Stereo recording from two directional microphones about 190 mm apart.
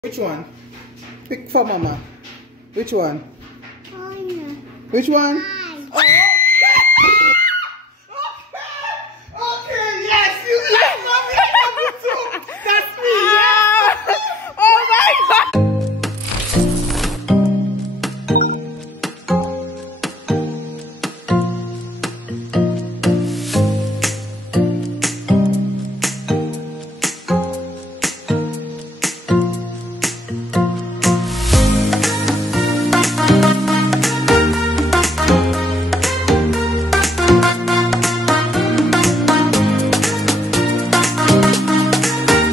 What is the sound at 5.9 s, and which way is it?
Screaming, 10° left (ahead or behind).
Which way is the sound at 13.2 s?
10° left (ahead or behind).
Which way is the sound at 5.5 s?
Centre (ahead or behind).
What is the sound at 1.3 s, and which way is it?
A woman's voice, 50° right (ahead or behind).